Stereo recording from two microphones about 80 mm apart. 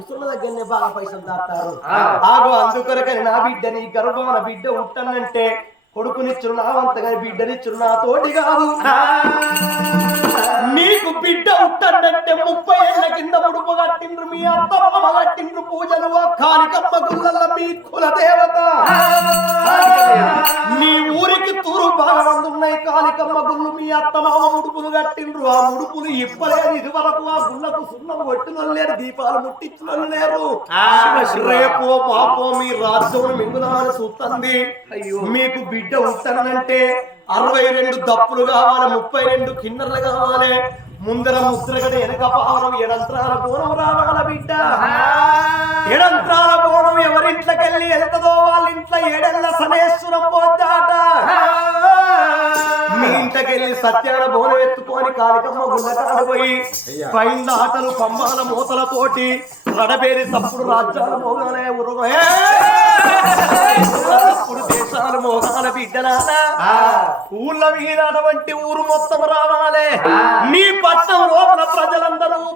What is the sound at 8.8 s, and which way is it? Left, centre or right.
Music, centre.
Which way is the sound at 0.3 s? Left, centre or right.
Left.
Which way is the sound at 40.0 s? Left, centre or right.
Left.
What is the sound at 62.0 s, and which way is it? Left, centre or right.
Speech, centre.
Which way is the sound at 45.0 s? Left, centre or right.
Centre.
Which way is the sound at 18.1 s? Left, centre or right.
Left.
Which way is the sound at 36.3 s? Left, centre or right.
Left.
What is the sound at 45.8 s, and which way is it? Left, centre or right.
A man's voice, left.